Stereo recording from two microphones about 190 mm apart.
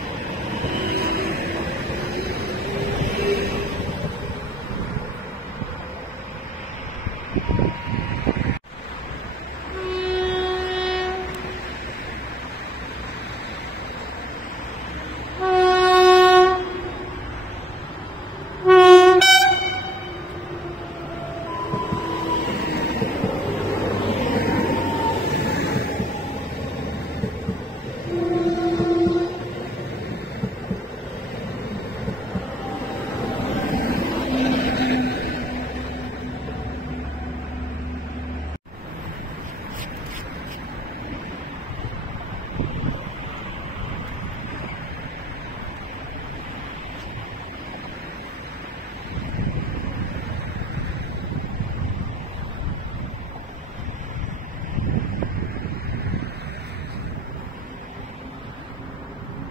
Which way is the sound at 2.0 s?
55° right (ahead or behind).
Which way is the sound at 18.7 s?
5° right (ahead or behind).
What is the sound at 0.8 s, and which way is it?
Music, 55° right (ahead or behind).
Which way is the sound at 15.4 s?
5° right (ahead or behind).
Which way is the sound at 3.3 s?
55° right (ahead or behind).